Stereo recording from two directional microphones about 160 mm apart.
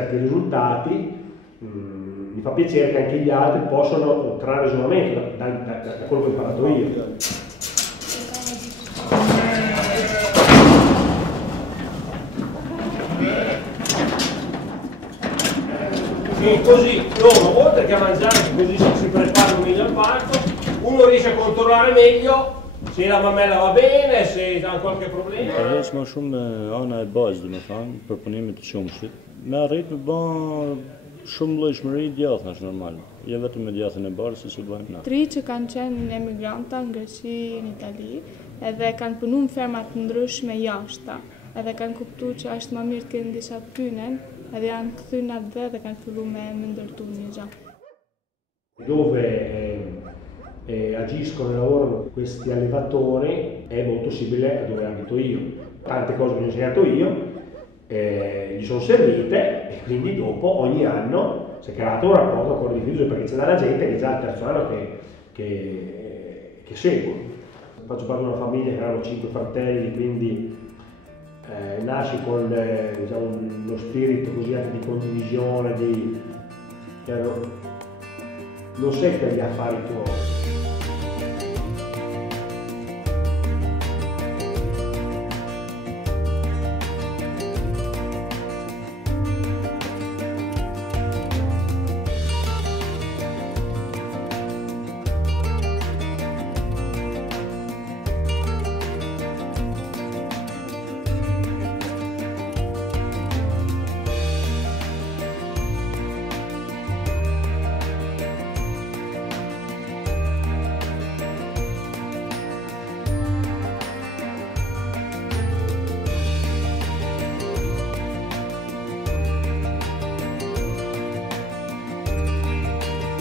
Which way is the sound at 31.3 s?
15° left (ahead or behind).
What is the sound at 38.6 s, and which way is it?
A man's voice, 15° left (ahead or behind).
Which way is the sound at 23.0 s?
30° left (ahead or behind).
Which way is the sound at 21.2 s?
30° left (ahead or behind).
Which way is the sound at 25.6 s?
15° left (ahead or behind).